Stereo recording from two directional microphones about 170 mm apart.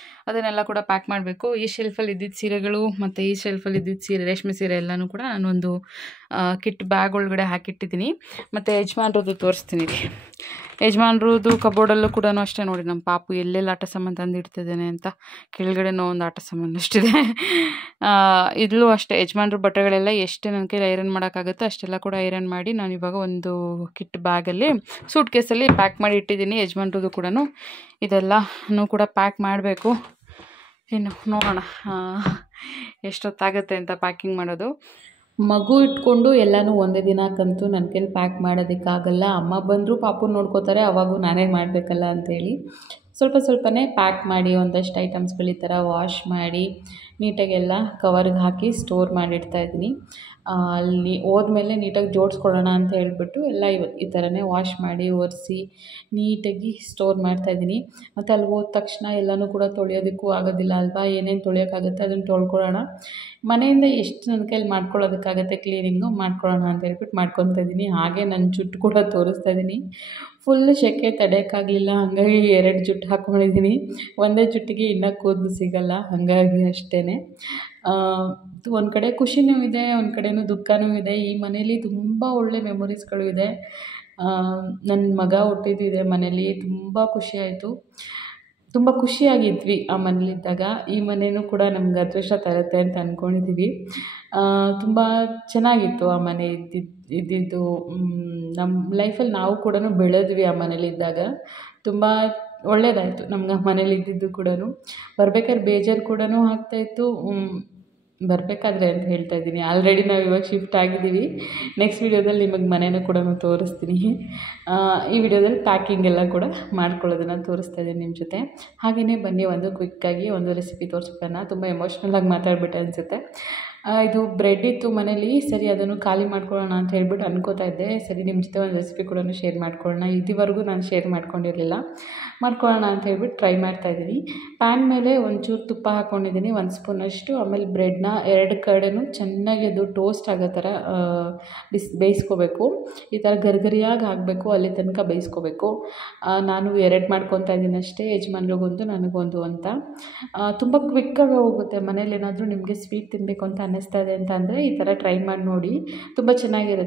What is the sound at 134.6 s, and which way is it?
A woman's voice, 25° right (ahead or behind).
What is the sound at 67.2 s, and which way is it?
A woman's voice, 30° right (ahead or behind).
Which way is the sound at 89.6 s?
25° right (ahead or behind).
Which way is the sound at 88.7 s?
25° right (ahead or behind).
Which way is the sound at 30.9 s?
5° left (ahead or behind).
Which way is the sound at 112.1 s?
25° right (ahead or behind).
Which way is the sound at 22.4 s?
5° left (ahead or behind).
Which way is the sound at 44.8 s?
30° right (ahead or behind).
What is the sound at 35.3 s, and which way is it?
A woman's voice, 30° right (ahead or behind).